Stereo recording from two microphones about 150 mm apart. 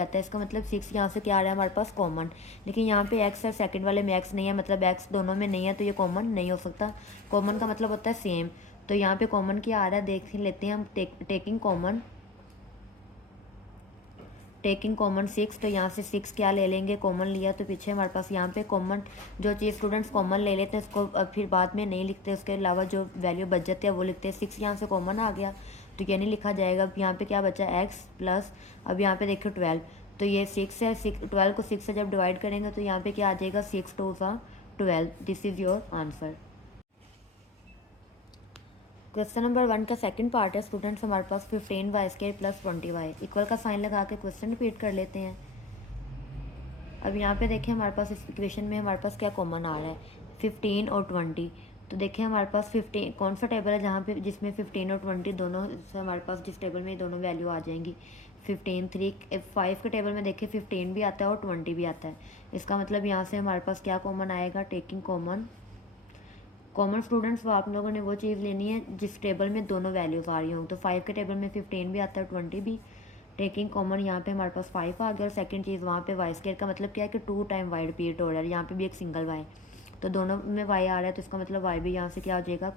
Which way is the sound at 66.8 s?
55° left (ahead or behind).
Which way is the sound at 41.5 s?
50° left (ahead or behind).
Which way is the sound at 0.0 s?
55° left (ahead or behind).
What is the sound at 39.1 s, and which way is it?
Speech, 45° left (ahead or behind).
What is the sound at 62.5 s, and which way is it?
A woman's voice, 55° left (ahead or behind).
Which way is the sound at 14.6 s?
55° left (ahead or behind).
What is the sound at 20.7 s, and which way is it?
Speech, 50° left (ahead or behind).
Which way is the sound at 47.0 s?
55° left (ahead or behind).